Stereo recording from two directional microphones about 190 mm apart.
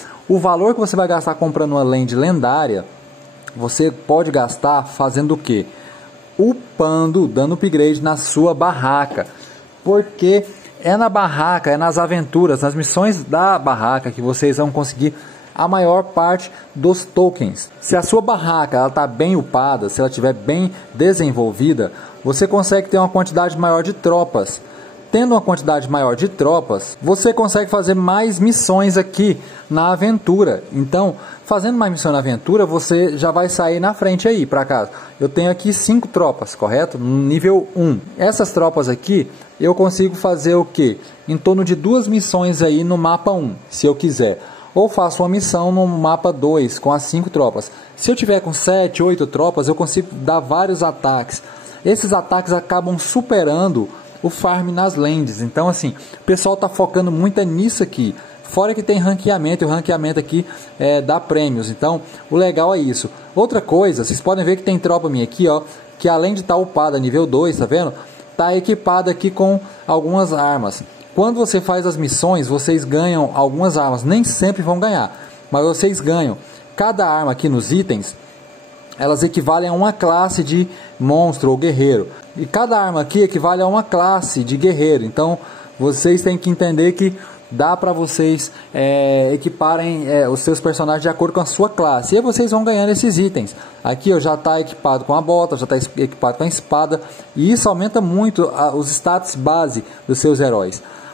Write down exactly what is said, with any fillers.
O valor que você vai gastar comprando uma land lendária, você pode gastar fazendo o quê? Upando, dando upgrade na sua barraca. Porque é na barraca, é nas aventuras, nas missões da barraca que vocês vão conseguir a maior parte dos tokens. Se a sua barraca está bem upada, se ela estiver bem desenvolvida, você consegue ter uma quantidade maior de tropas. Tendo uma quantidade maior de tropas, você consegue fazer mais missões aqui na aventura. Então, fazendo mais missão na aventura, você já vai sair na frente aí, para casa. Eu tenho aqui cinco tropas, correto? Nível um. Essas tropas aqui, eu consigo fazer o quê? Em torno de duas missões aí no mapa um, se eu quiser. Ou faço uma missão no mapa dois, com as cinco tropas. Se eu tiver com sete, oito tropas, eu consigo dar vários ataques. Esses ataques acabam superando o farm nas lands. Então assim, o pessoal está focando muito nisso aqui. Fora que tem ranqueamento, e o ranqueamento aqui é, dá prêmios. Então o legal é isso. Outra coisa, vocês podem ver que tem tropa minha aqui, ó, que além de estar upada nível dois, tá vendo? Tá equipada aqui com algumas armas. Quando você faz as missões, vocês ganham algumas armas. Nem sempre vão ganhar, mas vocês ganham. Cada arma aqui nos itens, elas equivalem a uma classe de monstro ou guerreiro. E cada arma aqui equivale a uma classe de guerreiro. Então vocês têm que entender que dá para vocês é, equiparem é, os seus personagens de acordo com a sua classe. E aí vocês vão ganhando esses itens. Aqui eu já está equipado com a bota, já está equipado com a espada. E isso aumenta muito a, os status base dos seus heróis.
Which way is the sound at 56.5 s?
25° left (ahead or behind).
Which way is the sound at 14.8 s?
20° left (ahead or behind).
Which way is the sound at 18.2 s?
30° left (ahead or behind).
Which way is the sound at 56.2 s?
45° left (ahead or behind).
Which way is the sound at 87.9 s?
40° left (ahead or behind).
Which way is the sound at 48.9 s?
40° left (ahead or behind).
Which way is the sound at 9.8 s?
20° left (ahead or behind).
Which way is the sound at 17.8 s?
10° left (ahead or behind).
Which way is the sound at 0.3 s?
15° left (ahead or behind).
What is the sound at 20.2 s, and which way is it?
A man's voice, 20° left (ahead or behind).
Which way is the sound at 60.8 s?
30° left (ahead or behind).